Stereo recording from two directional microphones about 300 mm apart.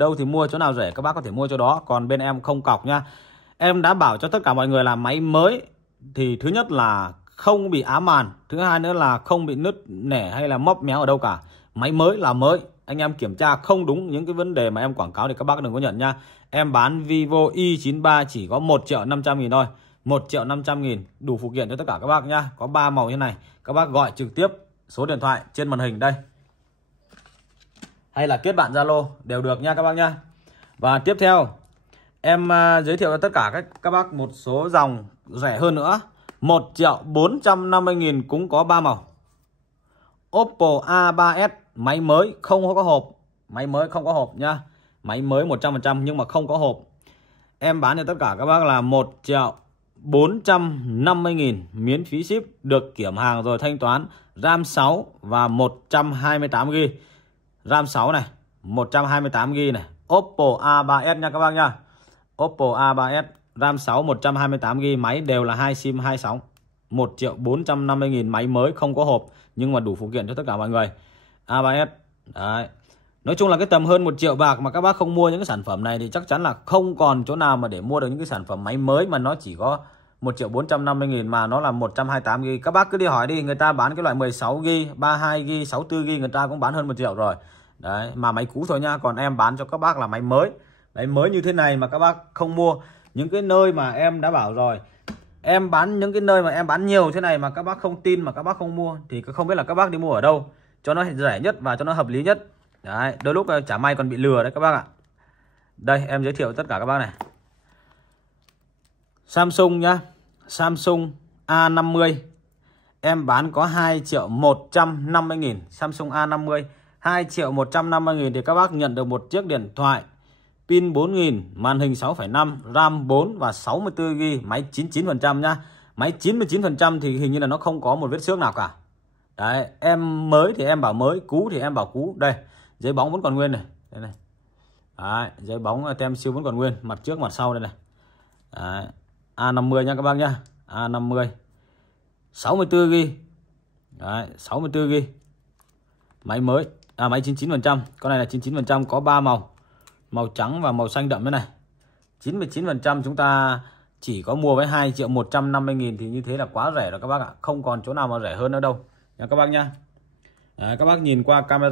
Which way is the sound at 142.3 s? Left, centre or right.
Centre.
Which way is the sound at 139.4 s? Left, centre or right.
Centre.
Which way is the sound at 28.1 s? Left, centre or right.
Left.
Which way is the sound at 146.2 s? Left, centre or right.
Centre.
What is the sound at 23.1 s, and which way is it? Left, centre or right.
Speech, centre.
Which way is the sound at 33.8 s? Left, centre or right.
Centre.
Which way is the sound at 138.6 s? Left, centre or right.
Centre.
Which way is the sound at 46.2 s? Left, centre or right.
Centre.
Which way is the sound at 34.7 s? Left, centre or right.
Centre.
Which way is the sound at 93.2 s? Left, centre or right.
Centre.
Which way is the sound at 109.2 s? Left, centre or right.
Centre.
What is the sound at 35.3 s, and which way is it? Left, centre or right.
Speech, centre.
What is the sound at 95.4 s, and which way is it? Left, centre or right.
A man's voice, centre.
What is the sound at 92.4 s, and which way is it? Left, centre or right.
A man's voice, centre.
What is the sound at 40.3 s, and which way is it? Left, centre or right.
Speech, centre.